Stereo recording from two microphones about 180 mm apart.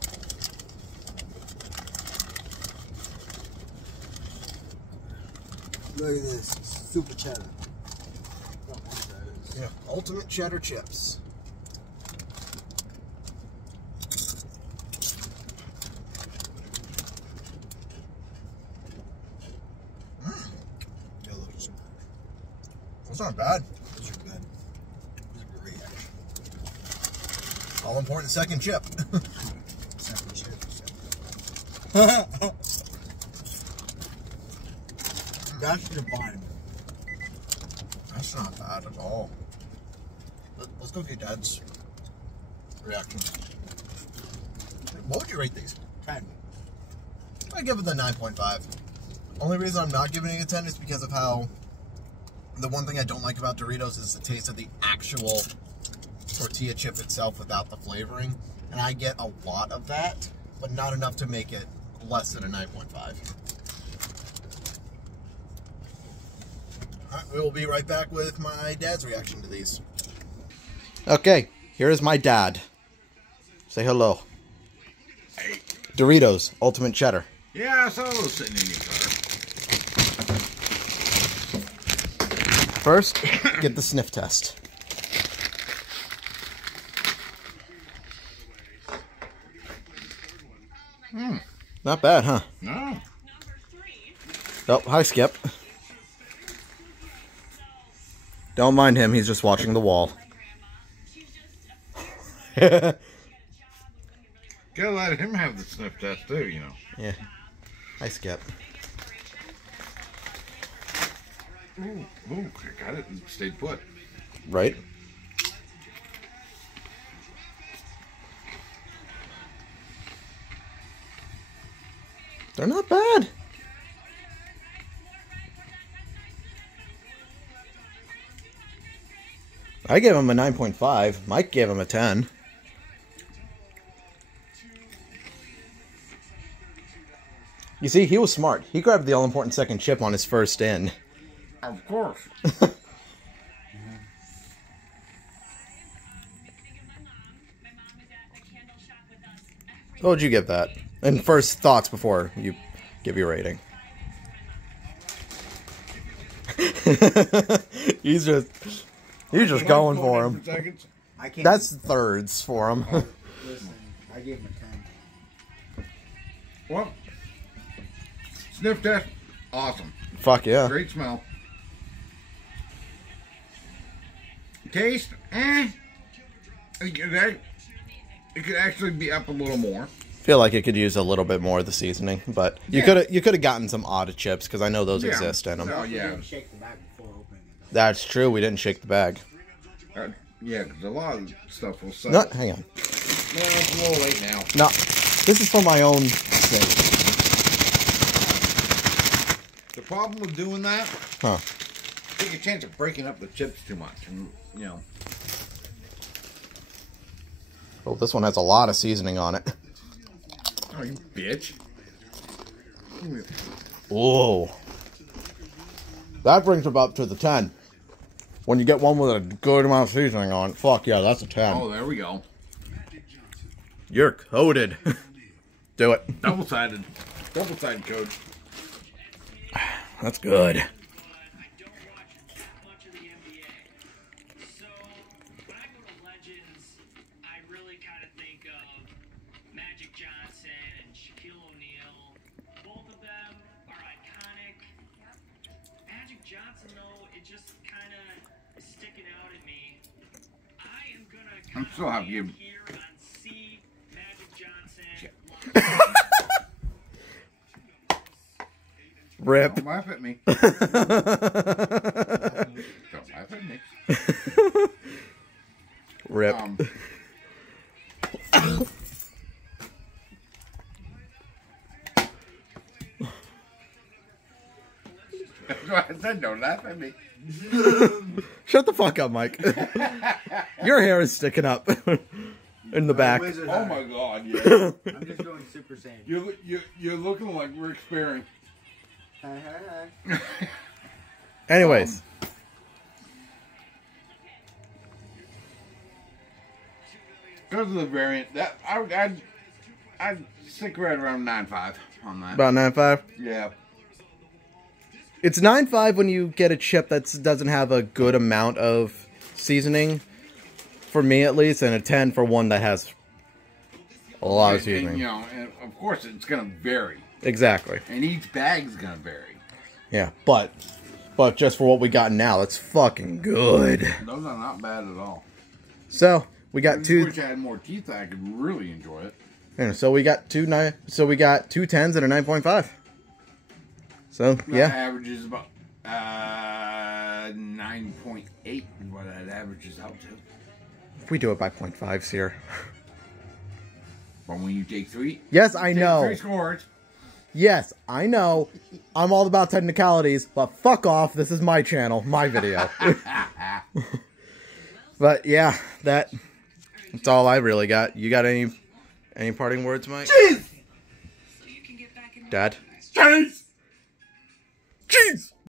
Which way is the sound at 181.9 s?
10° right (ahead or behind).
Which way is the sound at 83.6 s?
30° left (ahead or behind).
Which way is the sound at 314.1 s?
15° left (ahead or behind).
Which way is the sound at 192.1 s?
25° left (ahead or behind).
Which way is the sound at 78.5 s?
90° left.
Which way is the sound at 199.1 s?
20° left (ahead or behind).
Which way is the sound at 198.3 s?
35° left (ahead or behind).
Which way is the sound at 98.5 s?
10° left (ahead or behind).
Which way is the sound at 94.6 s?
10° left (ahead or behind).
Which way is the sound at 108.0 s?
5° left (ahead or behind).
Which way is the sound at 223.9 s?
5° left (ahead or behind).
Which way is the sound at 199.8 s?
30° left (ahead or behind).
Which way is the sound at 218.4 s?
20° left (ahead or behind).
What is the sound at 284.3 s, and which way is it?
Speech, 15° left (ahead or behind).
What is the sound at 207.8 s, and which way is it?
Speech, 10° right (ahead or behind).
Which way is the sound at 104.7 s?
5° right (ahead or behind).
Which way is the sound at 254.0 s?
75° left (ahead or behind).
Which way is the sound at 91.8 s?
10° left (ahead or behind).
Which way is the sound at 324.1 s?
10° left (ahead or behind).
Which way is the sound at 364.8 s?
10° left (ahead or behind).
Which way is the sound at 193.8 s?
50° left (ahead or behind).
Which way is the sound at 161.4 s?
15° left (ahead or behind).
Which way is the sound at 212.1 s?
Centre (ahead or behind).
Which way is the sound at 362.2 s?
Centre (ahead or behind).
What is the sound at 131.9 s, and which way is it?
Speech, centre (ahead or behind).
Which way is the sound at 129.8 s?
10° right (ahead or behind).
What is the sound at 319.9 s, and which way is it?
Speech, 25° right (ahead or behind).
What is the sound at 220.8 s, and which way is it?
Speech, 45° left (ahead or behind).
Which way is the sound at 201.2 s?
20° left (ahead or behind).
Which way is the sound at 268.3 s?
60° left (ahead or behind).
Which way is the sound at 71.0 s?
Centre (ahead or behind).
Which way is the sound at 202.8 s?
50° left (ahead or behind).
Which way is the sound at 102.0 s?
5° left (ahead or behind).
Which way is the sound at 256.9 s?
25° left (ahead or behind).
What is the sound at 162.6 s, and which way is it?
Speech, 10° left (ahead or behind).